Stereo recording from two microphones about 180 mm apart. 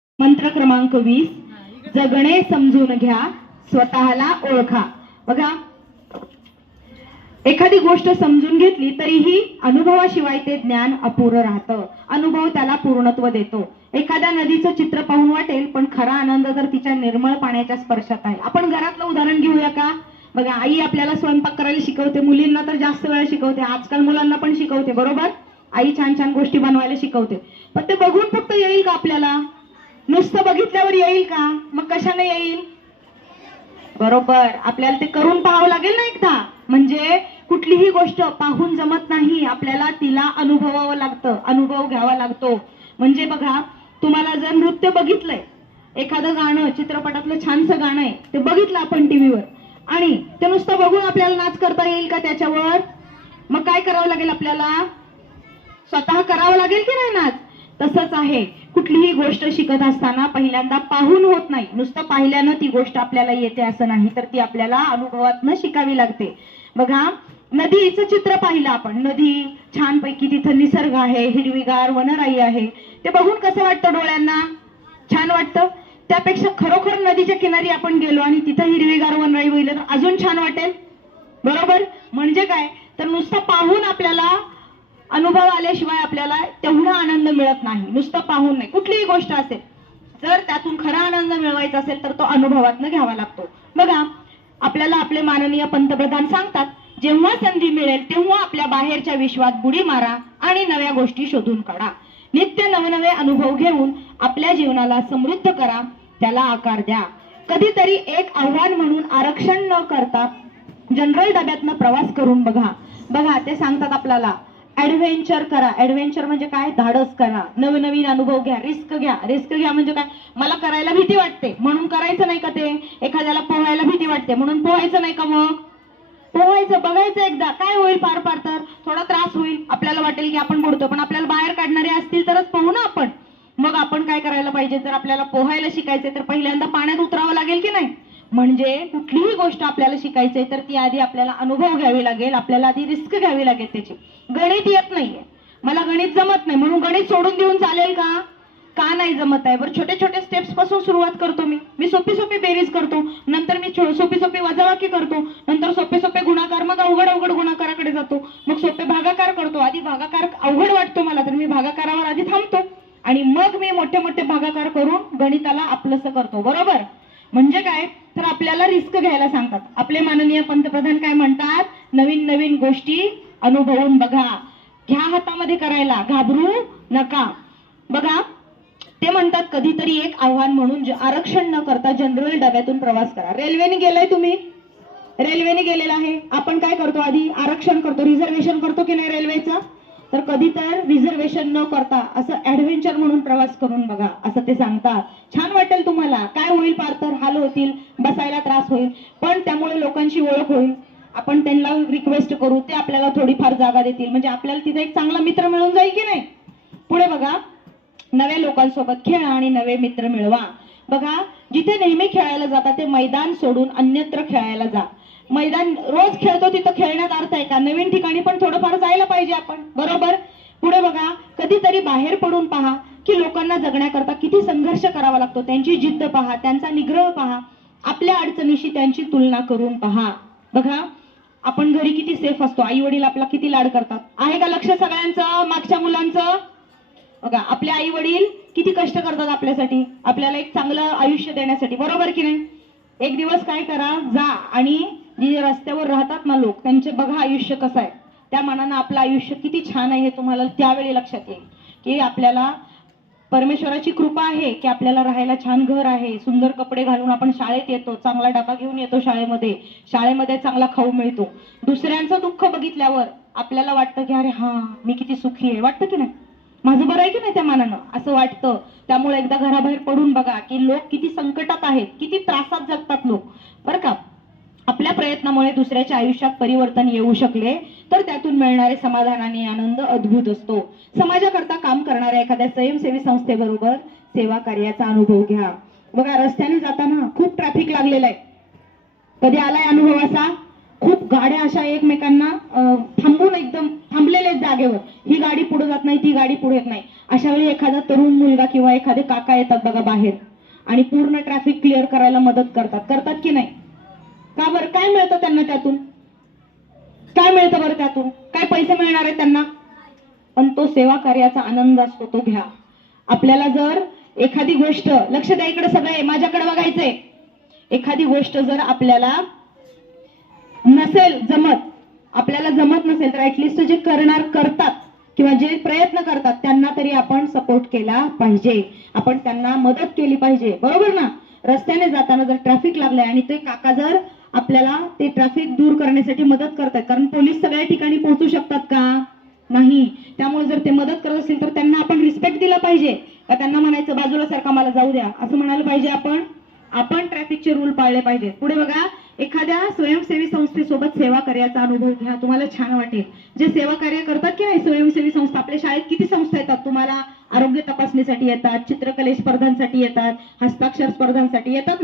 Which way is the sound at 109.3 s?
60° right (ahead or behind).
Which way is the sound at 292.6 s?
45° right (ahead or behind).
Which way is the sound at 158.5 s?
50° right (ahead or behind).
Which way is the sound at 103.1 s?
40° right (ahead or behind).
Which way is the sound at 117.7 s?
45° right (ahead or behind).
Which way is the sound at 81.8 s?
50° right (ahead or behind).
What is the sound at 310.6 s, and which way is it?
Speech, 40° right (ahead or behind).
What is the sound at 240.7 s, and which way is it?
A woman's voice, 65° right (ahead or behind).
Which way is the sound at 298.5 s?
40° right (ahead or behind).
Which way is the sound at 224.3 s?
60° right (ahead or behind).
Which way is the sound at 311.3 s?
55° right (ahead or behind).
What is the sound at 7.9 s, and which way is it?
A woman's voice, 45° right (ahead or behind).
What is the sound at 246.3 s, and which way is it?
Speech, 45° right (ahead or behind).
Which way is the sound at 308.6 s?
45° right (ahead or behind).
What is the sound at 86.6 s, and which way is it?
A woman's voice, 50° right (ahead or behind).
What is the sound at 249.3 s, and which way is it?
Speech, 45° right (ahead or behind).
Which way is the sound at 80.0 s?
55° right (ahead or behind).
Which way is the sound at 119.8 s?
40° right (ahead or behind).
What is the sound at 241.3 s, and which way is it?
Speech, 45° right (ahead or behind).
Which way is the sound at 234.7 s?
40° right (ahead or behind).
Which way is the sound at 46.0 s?
60° right (ahead or behind).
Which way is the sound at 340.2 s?
45° right (ahead or behind).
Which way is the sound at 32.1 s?
45° right (ahead or behind).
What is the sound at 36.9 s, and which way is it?
A woman's voice, 60° right (ahead or behind).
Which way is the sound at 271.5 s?
55° right (ahead or behind).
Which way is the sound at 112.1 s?
40° right (ahead or behind).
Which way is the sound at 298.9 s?
65° right (ahead or behind).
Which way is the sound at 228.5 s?
65° right (ahead or behind).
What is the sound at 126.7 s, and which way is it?
A woman's voice, 40° right (ahead or behind).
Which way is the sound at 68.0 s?
60° right (ahead or behind).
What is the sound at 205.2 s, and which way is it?
A woman's voice, 40° right (ahead or behind).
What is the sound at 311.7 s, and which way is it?
Speech, 60° right (ahead or behind).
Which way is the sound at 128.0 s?
40° right (ahead or behind).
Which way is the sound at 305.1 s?
65° right (ahead or behind).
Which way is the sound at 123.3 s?
40° right (ahead or behind).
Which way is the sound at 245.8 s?
40° right (ahead or behind).